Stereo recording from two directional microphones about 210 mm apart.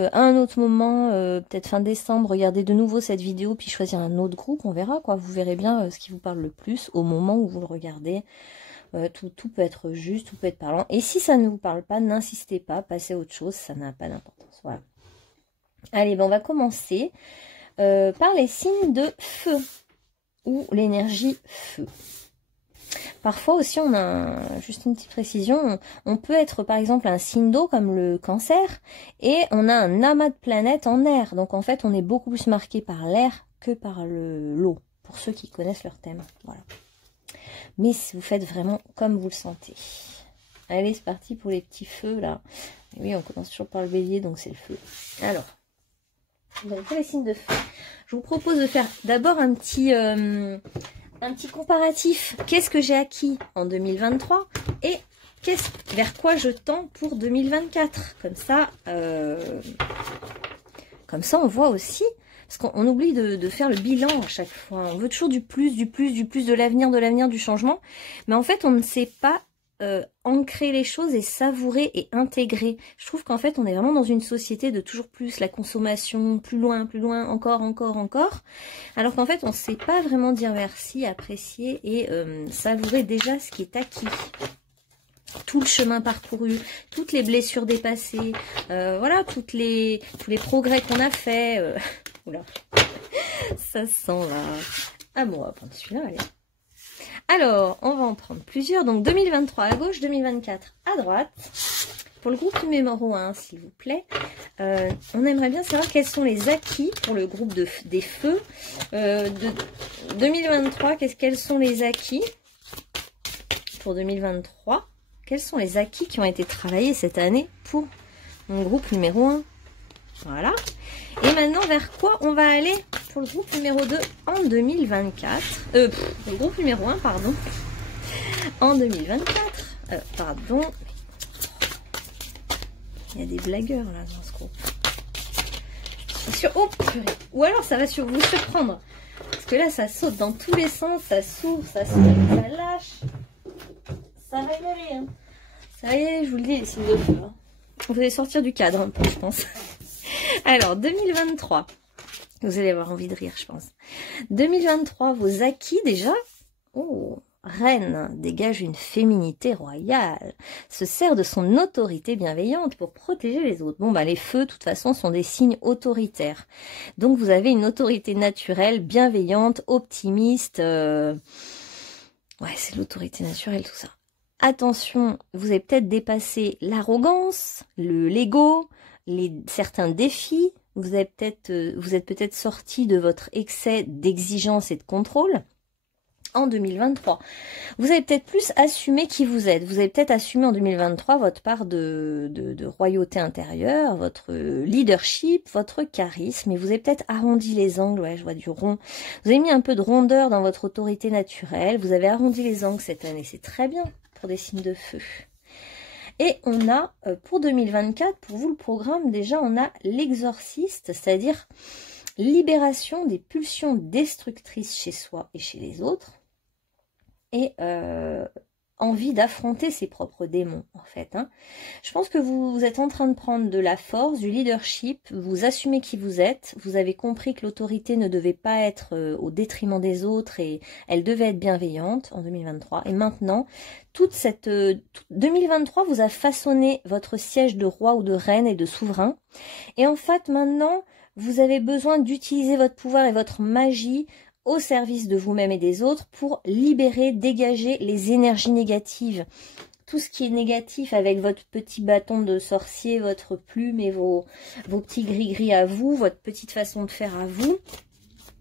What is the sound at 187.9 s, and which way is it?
A woman's voice, 40° left (ahead or behind).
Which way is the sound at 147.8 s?
40° left (ahead or behind).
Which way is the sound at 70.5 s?
45° left (ahead or behind).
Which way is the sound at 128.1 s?
40° left (ahead or behind).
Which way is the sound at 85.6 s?
45° left (ahead or behind).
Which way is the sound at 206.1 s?
45° left (ahead or behind).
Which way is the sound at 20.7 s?
40° left (ahead or behind).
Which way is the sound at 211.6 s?
45° left (ahead or behind).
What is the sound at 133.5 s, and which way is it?
Speech, 40° left (ahead or behind).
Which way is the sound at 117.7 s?
45° left (ahead or behind).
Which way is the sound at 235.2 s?
40° left (ahead or behind).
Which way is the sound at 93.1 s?
45° left (ahead or behind).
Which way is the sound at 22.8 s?
40° left (ahead or behind).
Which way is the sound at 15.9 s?
40° left (ahead or behind).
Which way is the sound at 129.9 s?
45° left (ahead or behind).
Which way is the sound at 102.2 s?
45° left (ahead or behind).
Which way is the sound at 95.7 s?
45° left (ahead or behind).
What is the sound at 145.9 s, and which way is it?
Speech, 45° left (ahead or behind).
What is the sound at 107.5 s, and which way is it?
Speech, 45° left (ahead or behind).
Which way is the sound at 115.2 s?
45° left (ahead or behind).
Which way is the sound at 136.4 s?
45° left (ahead or behind).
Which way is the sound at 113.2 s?
40° left (ahead or behind).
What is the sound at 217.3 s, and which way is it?
Speech, 40° left (ahead or behind).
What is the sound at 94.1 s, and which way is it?
Speech, 40° left (ahead or behind).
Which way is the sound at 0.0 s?
40° left (ahead or behind).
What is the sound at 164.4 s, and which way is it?
Speech, 40° left (ahead or behind).